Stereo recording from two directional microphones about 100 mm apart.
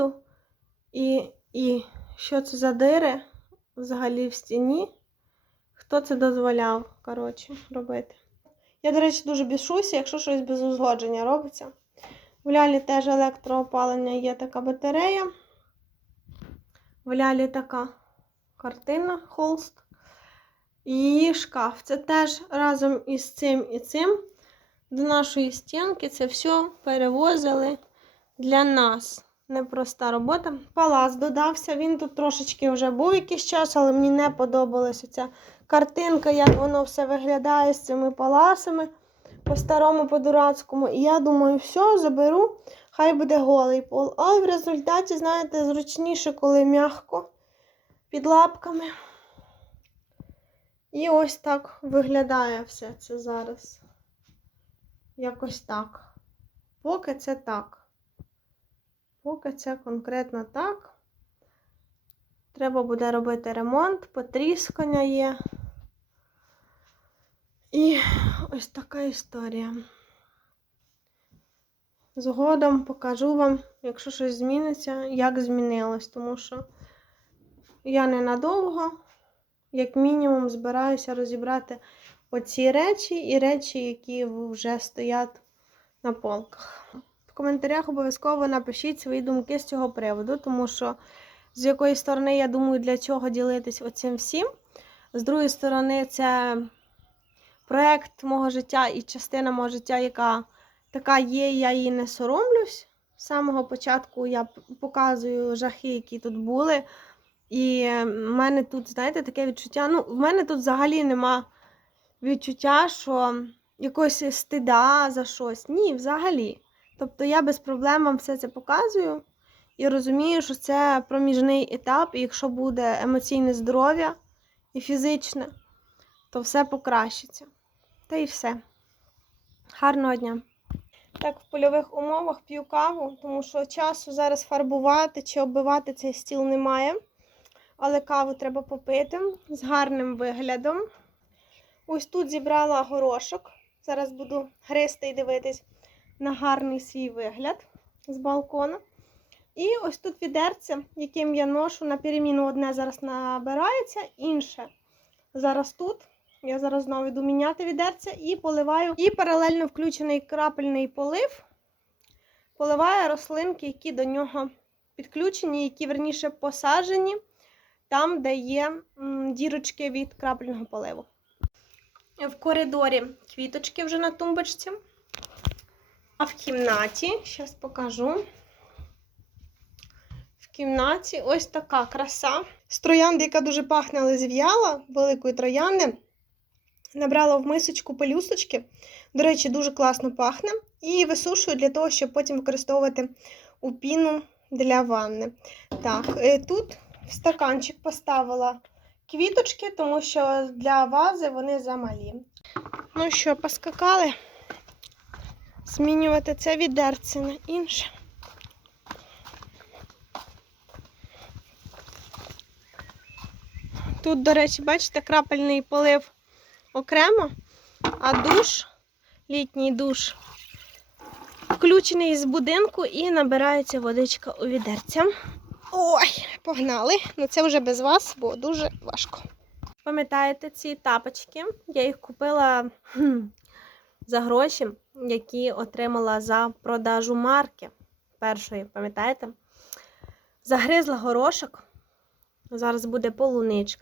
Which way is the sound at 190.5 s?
15° left (ahead or behind).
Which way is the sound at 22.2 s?
5° right (ahead or behind).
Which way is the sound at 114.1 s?
15° right (ahead or behind).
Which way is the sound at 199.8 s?
15° right (ahead or behind).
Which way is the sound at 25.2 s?
45° right (ahead or behind).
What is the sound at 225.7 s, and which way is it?
Speech, 15° right (ahead or behind).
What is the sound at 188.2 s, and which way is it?
Speech, 45° right (ahead or behind).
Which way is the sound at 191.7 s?
Centre (ahead or behind).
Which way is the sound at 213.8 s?
Centre (ahead or behind).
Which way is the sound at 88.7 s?
15° right (ahead or behind).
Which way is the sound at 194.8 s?
35° right (ahead or behind).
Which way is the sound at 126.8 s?
5° right (ahead or behind).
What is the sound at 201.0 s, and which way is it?
Speech, 35° right (ahead or behind).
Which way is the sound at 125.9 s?
25° right (ahead or behind).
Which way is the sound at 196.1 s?
5° left (ahead or behind).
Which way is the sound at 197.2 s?
10° right (ahead or behind).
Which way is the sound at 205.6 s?
10° left (ahead or behind).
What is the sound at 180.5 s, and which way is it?
Speech, 5° right (ahead or behind).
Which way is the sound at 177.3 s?
5° right (ahead or behind).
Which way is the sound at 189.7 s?
5° right (ahead or behind).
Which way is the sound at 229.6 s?
20° right (ahead or behind).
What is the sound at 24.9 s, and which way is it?
A woman's voice, 35° right (ahead or behind).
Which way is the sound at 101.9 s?
30° right (ahead or behind).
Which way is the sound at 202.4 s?
Centre (ahead or behind).